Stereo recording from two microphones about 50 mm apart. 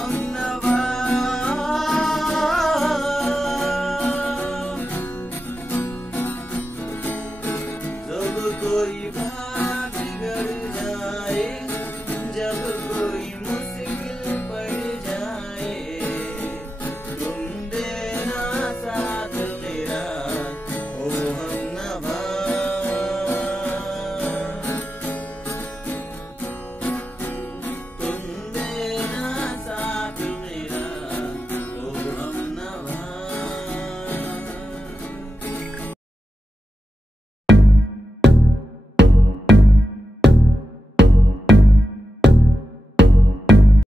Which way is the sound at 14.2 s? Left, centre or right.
Left.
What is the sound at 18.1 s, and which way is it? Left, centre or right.
Music, left.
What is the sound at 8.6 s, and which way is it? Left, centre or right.
Music, centre.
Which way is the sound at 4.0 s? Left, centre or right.
Left.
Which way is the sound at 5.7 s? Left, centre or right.
Left.